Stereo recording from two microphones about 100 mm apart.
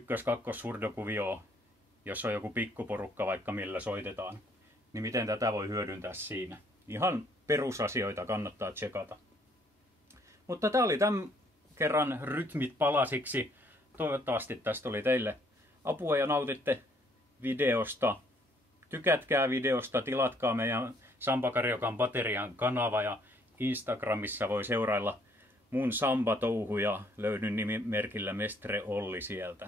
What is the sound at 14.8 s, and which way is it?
Speech, 25° right (ahead or behind).